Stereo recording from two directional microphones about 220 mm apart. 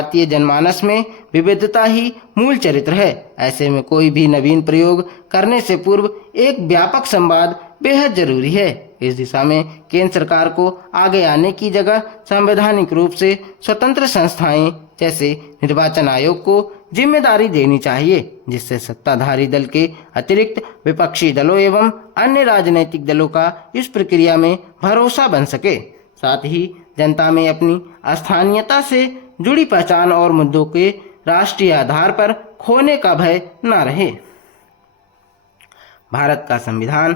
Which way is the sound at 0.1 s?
45° left (ahead or behind).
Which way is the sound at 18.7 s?
50° left (ahead or behind).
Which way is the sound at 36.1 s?
40° left (ahead or behind).